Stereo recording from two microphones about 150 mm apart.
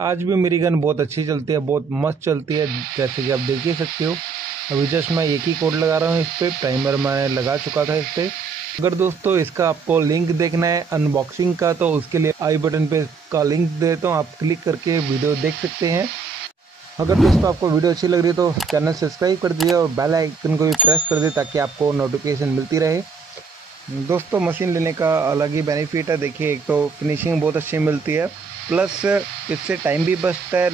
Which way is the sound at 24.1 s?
15° right (ahead or behind).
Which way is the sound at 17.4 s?
25° right (ahead or behind).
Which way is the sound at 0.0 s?
20° right (ahead or behind).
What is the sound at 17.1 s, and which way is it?
Speech, centre (ahead or behind).